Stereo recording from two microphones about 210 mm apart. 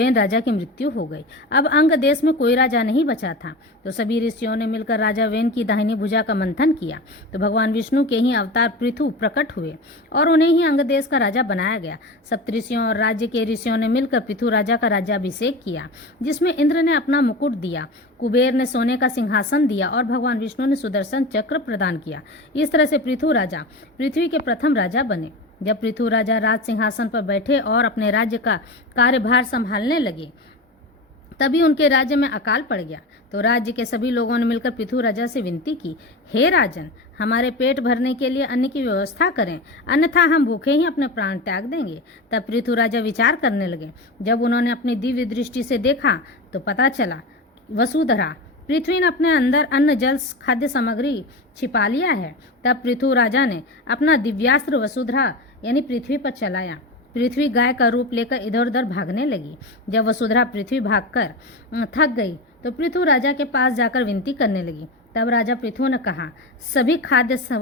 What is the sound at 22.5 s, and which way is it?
A woman's voice, 60° left (ahead or behind).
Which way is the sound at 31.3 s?
55° left (ahead or behind).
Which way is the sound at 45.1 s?
50° left (ahead or behind).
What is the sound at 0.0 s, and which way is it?
A woman's voice, 55° left (ahead or behind).